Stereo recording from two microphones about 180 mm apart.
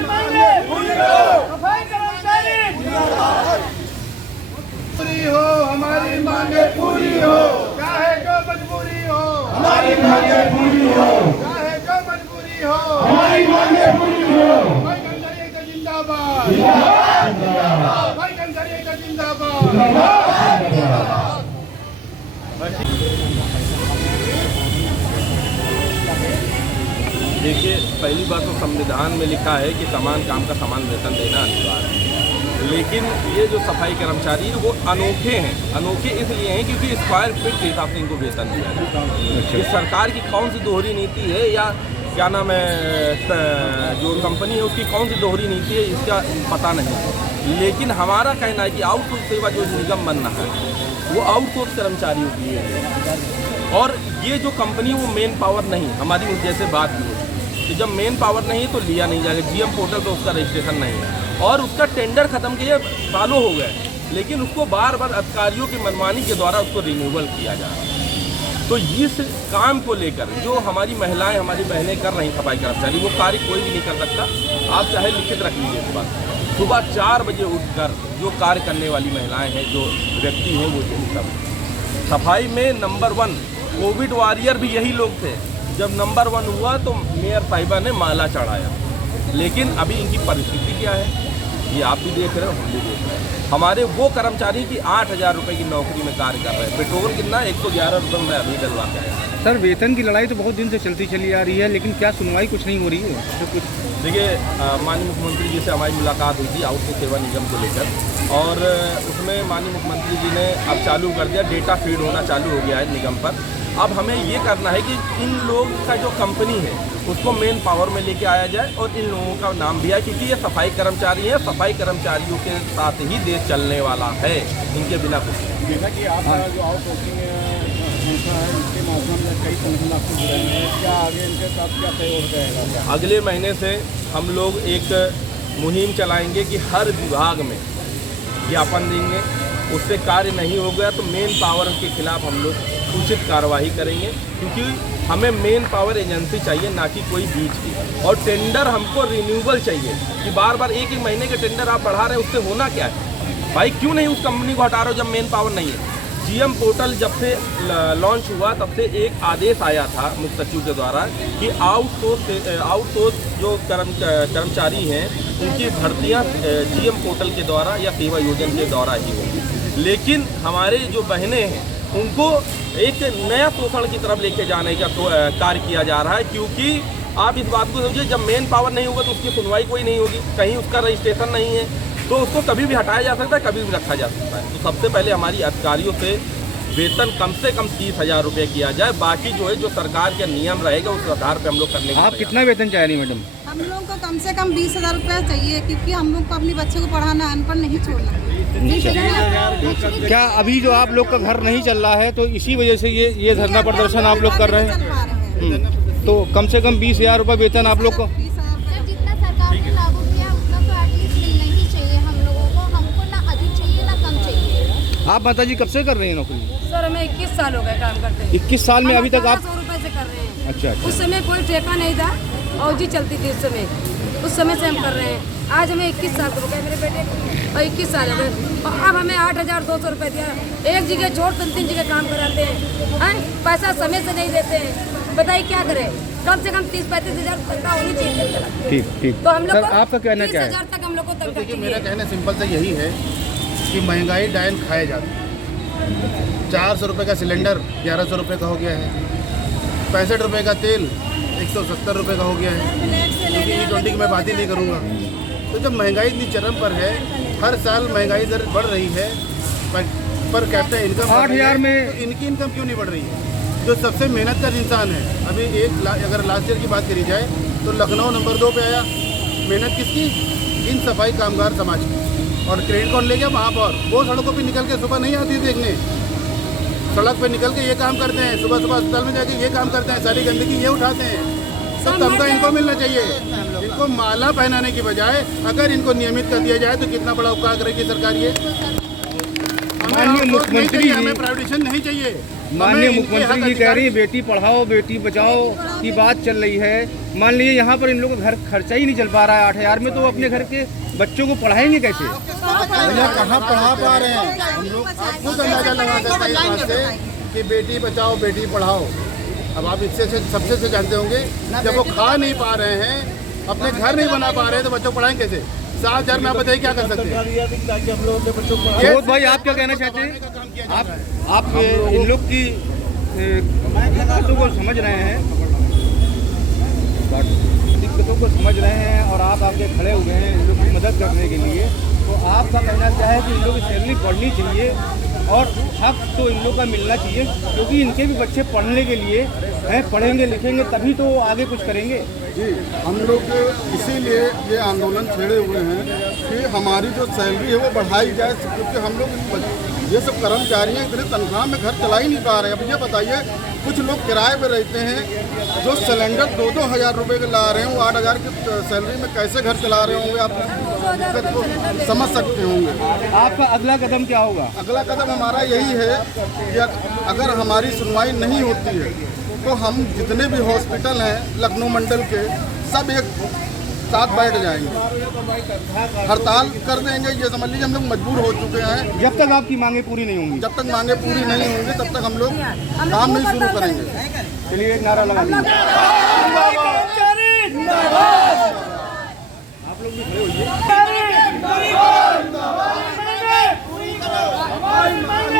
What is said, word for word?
हो हमारी मांगे पूरी हो, चाहे जो मजबूरी हो हमारी मांगे पूरी हो, चाहे जो मजबूरी हो हमारी मांगे पूरी हो। भाई कंसरिया का जिंदाबाद, जिंदाबाद भाई कंसरिया का जिंदाबाद, जिंदाबाद। देखिए, पहली बात तो संविधान में लिखा है कि समान काम का समान वेतन देना अनिवार्य है, लेकिन ये जो सफाई कर्मचारी हैं वो अनोखे हैं। अनोखे इसलिए हैं क्योंकि स्क्वायर फीट के हिसाब से इनको वेतन दिया जाता है। ये सरकार की कौन सी दोहरी नीति है या क्या नाम है जो कंपनी है उसकी कौन सी दोहरी नीति है इसका पता नहीं, लेकिन हमारा कहना है कि आउटसोर्स सेवा जो निगम बन रहा है वो आउटसोर्स कर्मचारियों के लिए है, और ये जो कंपनी वो मेन पावर नहीं। हमारी जैसे बात भी होती है कि जब मेन पावर नहीं तो लिया नहीं जाएगा, जीएम पोर्टल पर उसका रजिस्ट्रेशन नहीं है और उसका टेंडर खत्म किए सालों हो गए, लेकिन उसको बार बार अधिकारियों की मनमानी के द्वारा उसको रिन्यूअल किया जा रहा है। तो इस काम को लेकर जो हमारी महिलाएं हमारी बहनें कर रही सफाई कर्मचारी, वो कार्य कोई भी नहीं कर सकता। आप चाहे लिखित रख लीजिए इस बात, सुबह चार बजे उठकर जो कार्य करने वाली महिलाएं हैं, जो व्यक्ति हैं, वो यही सब सफाई में नंबर वन। कोविड वॉरियर भी यही लोग थे। जब नंबर वन हुआ तो मेयर साहिबा ने माला चढ़ाया, लेकिन अभी इनकी परिस्थिति क्या है ये आप भी देख रहे हो, हम भी देख रहे हैं। हमारे वो कर्मचारी की आठ हज़ार रुपये की नौकरी में कार्य कर रहे हैं, पेट्रोल कितना एक सौ ग्यारह रुपये में अभी डलवा के आया। सर, वेतन की लड़ाई तो बहुत दिन से चलती चली आ रही है, लेकिन क्या सुनवाई कुछ नहीं हो रही है? तो कुछ देखिए, माननीय मुख्यमंत्री जी से हमारी मुलाकात हुई थी आउटसोर्स सेवा निगम को लेकर, और उसमें माननीय मुख्यमंत्री जी ने अब चालू कर दिया, डेटा फीड होना चालू हो गया है निगम पर। अब हमें ये करना है कि इन लोग का जो कंपनी है उसको मेन पावर में लेके आया जाए और इन लोगों का नाम भी आए, क्योंकि ये सफाई कर्मचारी हैं। सफाई कर्मचारियों के साथ ही देश चलने वाला है, इनके बिना कुछ नहीं। जैसा कि आप जो आउटसोर्सिंग संस्था है इसके माध्यम से कई संगठन आपको जुड़े हैं, क्या आगे इनके साथ क्या सहयोग रहेगा? अगले महीने से हम लोग एक मुहिम चलाएँगे कि हर विभाग में ज्ञापन देंगे, उससे कार्य नहीं हो गया तो मेन पावर के खिलाफ हम लोग उचित कार्रवाई करेंगे, क्योंकि हमें मेन पावर एजेंसी चाहिए, ना कि कोई बीच की। और टेंडर हमको रिन्यूअल चाहिए कि बार बार एक एक महीने के टेंडर आप बढ़ा रहे हैं, उससे होना क्या है भाई? क्यों नहीं उस कंपनी को हटा रहे हो जब मेन पावर नहीं है? जीएम पोर्टल जब से लॉन्च हुआ तब से एक आदेश आया था मुख्य सचिव के द्वारा कि आउटसोर्स आउटसोर्स जो कर्म कर्मचारी हैं उनकी भर्तियाँ जीएम पोर्टल के द्वारा या सेवा योजना के द्वारा ही होंगी, लेकिन हमारे जो बहनें हैं उनको एक नया शोषण की तरफ लेके जाने का तो कार्य किया जा रहा है। क्योंकि आप इस बात को सोचिए, जब मेन पावर नहीं होगा तो उसकी सुनवाई कोई नहीं होगी, कहीं उसका रजिस्ट्रेशन नहीं है तो उसको कभी भी हटाया जा सकता है, कभी भी रखा जा सकता है। तो सबसे पहले हमारी अधिकारियों से वेतन कम से कम तीस हज़ार रुपये किया जाए, बाकी जो है जो सरकार के नियम रहेगा उस आधार पर हम लोग करने का। आप कितना वेतन चाह रही मैडम? हम लोग को कम से कम बीस हज़ार रुपये चाहिए, क्योंकि हम लोग को अपने बच्चे को पढ़ाना, अनपढ़ नहीं छोड़ना। क्या अभी जो आप लोग का घर नहीं चल रहा है तो इसी वजह से ये ये धरना प्रदर्शन आप लोग कर रहे हैं? तो कम से कम बीस हज़ार रुपये वेतन आप लोग को जितना सरकार ने लागू किया उतना तो एटलीस्ट मिलना ही चाहिए हम लोगों को। हमको ना अधिक चाहिए ना कम चाहिए। आप माता जी कब से कर रही हैं नौकरी? सर हमें इक्कीस साल हो गए काम करते हैं। इक्कीस साल में अभी तक आप सौ रुपए से कर रहे हैं। अच्छा, अच्छा। उस समय कोई ठेका नहीं था, औजी चलती थी उस समय, उस समय से हम कर रहे हैं। आज हमें इक्कीस साल हो गए मेरे बेटे को, और इक्कीस साल हो गए और अब हमें आठ हज़ार दो सौ रुपये दिया। एक जगह छोड़ तीन तीन जगह काम कराते हैं, पैसा समय से नहीं देते हैं। बताइए क्या करें, कम से कम तीस पैंतीस हजार तनख्वाह होनी चाहिए। ठीक ठीक। तो हम लोग आपका कहना क्या है? तीस हजार तक हम लोग को तनख्वाह चाहिए। मेरा कहना सिंपल सा यही है कि महंगाई डायन खाए जाती है। चार सौ रुपये का सिलेंडर ग्यारह सौ रुपये का हो गया है, पैंसठ रुपये का तेल एक सौ सत्तर रुपये का हो गया है, क्योंकि ई ट्वेंटी की मैं बात ही नहीं करूँगा। तो जब महंगाई इतनी चरम पर है, हर साल महंगाई दर बढ़ रही है, पर, पर कैपिटल इनकम आठ हज़ार में तो इनकी इनकम क्यों नहीं बढ़ रही है? जो सबसे मेहनत का इंसान है, अभी एक ला, अगर लास्ट ईयर की बात करी जाए तो लखनऊ नंबर दो पे आया। मेहनत किसकी? इन सफाई कामगार समाज की। और क्रेडिट कौन ले गया? महापौर। वो सड़कों पे निकल के सुबह नहीं आती देखने, सड़क पे निकल के ये काम करते हैं, सुबह सुबह अस्पताल में जाके ये काम करते हैं, सारी गंदगी ये उठाते हैं। सब तमगा इनको मिलना चाहिए। इनको माला पहनाने की बजाय अगर इनको नियमित कर दिया जाए तो कितना बड़ा उपकार करेगी सरकार। ये हमें मुख्यमंत्री हमें प्राइवेटाइजेशन नहीं चाहिए। माननीय मुख्यमंत्री जी कह रही है बेटी पढ़ाओ बेटी बचाओ की बात चल रही है। मान लीजिए यहाँ पर इन लोगों का घर खर्चा ही नहीं चल पा रहा है आठ हज़ार में, तो वो अपने घर के बच्चों को पढ़ाएंगे कैसे? भैया कहाँ पढ़ा पा रहे हैं? हम लोग खुद अंदाजा लगा सकते हैं इस बात से कि बेटी बचाओ बेटी पढ़ाओ। अब आप इससे सबसे से जानते होंगे, जब वो खा नहीं पा रहे हैं, अपने घर नहीं बना पा रहे हैं, तो बच्चों को पढ़ाएंगे कैसे? सात हजार में आप बताइए क्या कर सकते हैं? भाई आप क्या कहना चाहते हैं? आप आप इन लोग की दिक्कतों को समझ रहे हैं, दिक्कतों को समझ रहे हैं और आप आगे खड़े हुए हैं इन लोग की मदद करने के लिए। तो आपका कहना क्या है कि इन लोग की सैलरी बढ़नी चाहिए और हक तो इन लोग का मिलना चाहिए, क्योंकि इनके भी बच्चे पढ़ने के लिए हैं, पढ़ेंगे लिखेंगे तभी तो आगे कुछ करेंगे। जी हम लोग इसीलिए ये आंदोलन छेड़े हुए हैं कि हमारी जो सैलरी है वो बढ़ाई जाए, क्योंकि हम लोग ये सब कर्मचारी हैं, इतनी तनख्वाह में घर चला ही नहीं पा रहे। अब ये बताइए, कुछ लोग किराए पर रहते हैं, जो सिलेंडर दो दो हज़ार रुपये के ला रहे हैं, वो आठ हज़ार की सैलरी में कैसे घर चला रहे होंगे? आप दिक्कत को समझ सकते होंगे। आपका अगला कदम क्या होगा? अगला कदम हमारा यही है कि अगर हमारी सुनवाई नहीं होती है तो हम जितने भी हॉस्पिटल हैं लखनऊ मंडल के, सब एक साथ बैठ जाएंगे, हड़ताल कर देंगे। ये समझ लीजिए हम लोग मजबूर हो चुके हैं। जब तक आपकी मांगे पूरी नहीं होंगी जब तक मांगे पूरी नहीं होंगी तब तक हम लोग काम नहीं शुरू करेंगे। चलिए एक नारा लगा दीजिए। आप लोग भी खड़े होइए।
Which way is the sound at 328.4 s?
50° left (ahead or behind).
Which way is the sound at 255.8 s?
10° left (ahead or behind).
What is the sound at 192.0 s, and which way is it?
Speech, 65° left (ahead or behind).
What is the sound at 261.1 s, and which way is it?
Speech, 70° left (ahead or behind).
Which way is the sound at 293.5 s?
70° left (ahead or behind).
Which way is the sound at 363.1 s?
50° left (ahead or behind).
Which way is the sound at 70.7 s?
10° left (ahead or behind).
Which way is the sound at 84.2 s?
10° left (ahead or behind).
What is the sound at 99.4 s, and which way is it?
Speech, 70° left (ahead or behind).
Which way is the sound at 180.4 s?
10° left (ahead or behind).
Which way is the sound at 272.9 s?
10° left (ahead or behind).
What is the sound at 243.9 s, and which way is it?
Speech, centre (ahead or behind).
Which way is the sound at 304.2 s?
10° right (ahead or behind).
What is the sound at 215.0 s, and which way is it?
Speech, 60° left (ahead or behind).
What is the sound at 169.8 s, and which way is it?
Speech, centre (ahead or behind).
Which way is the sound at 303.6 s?
45° right (ahead or behind).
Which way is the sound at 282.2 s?
10° left (ahead or behind).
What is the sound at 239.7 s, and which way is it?
Speech, 70° left (ahead or behind).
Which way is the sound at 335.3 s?
65° left (ahead or behind).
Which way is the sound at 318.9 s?
65° left (ahead or behind).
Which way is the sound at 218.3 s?
45° left (ahead or behind).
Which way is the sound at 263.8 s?
10° left (ahead or behind).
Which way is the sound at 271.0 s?
10° left (ahead or behind).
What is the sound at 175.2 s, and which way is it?
Speech, 5° left (ahead or behind).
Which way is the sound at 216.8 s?
Centre (ahead or behind).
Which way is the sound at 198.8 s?
50° left (ahead or behind).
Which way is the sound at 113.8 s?
10° left (ahead or behind).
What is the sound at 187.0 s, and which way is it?
Speech, 10° left (ahead or behind).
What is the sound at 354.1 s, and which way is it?
A man's voice, 5° left (ahead or behind).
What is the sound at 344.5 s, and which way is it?
Speech, 10° left (ahead or behind).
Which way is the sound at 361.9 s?
5° left (ahead or behind).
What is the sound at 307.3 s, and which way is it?
Speech, 15° left (ahead or behind).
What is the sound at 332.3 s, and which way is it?
Speech, 55° left (ahead or behind).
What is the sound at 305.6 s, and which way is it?
Speech, 10° left (ahead or behind).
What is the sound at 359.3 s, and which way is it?
Speech, 5° left (ahead or behind).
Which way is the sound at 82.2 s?
10° left (ahead or behind).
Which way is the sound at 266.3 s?
10° left (ahead or behind).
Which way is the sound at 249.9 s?
5° left (ahead or behind).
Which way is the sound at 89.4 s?
5° left (ahead or behind).